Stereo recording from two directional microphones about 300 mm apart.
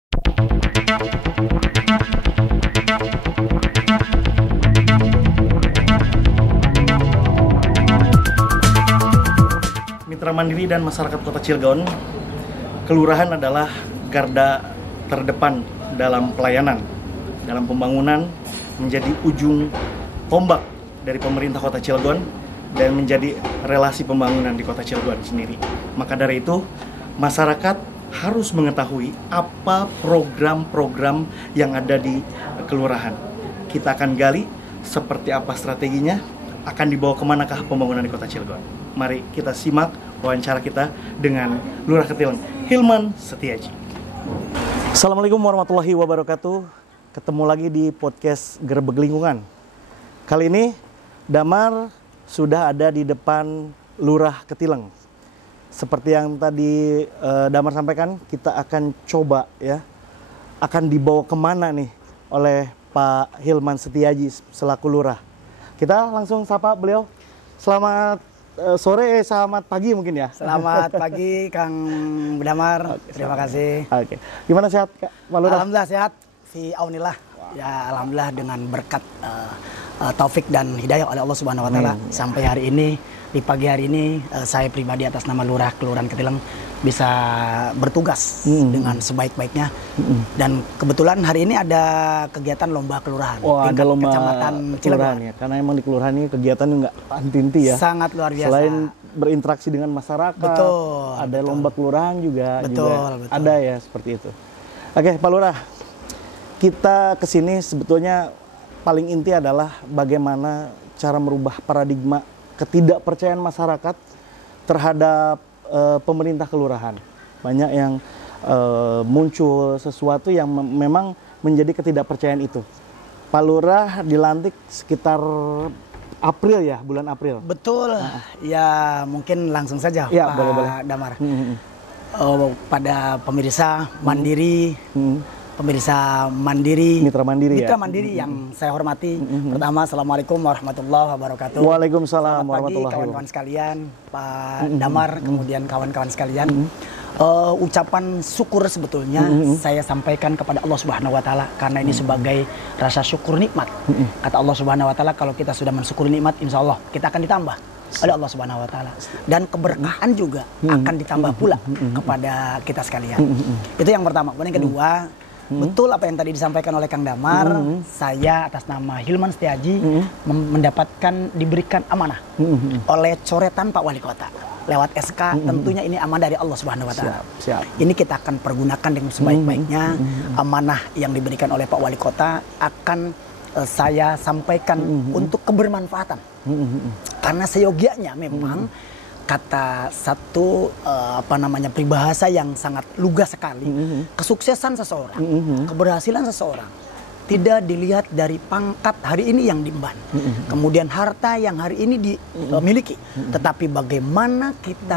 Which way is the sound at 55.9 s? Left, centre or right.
Centre.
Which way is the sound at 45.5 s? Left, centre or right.
Right.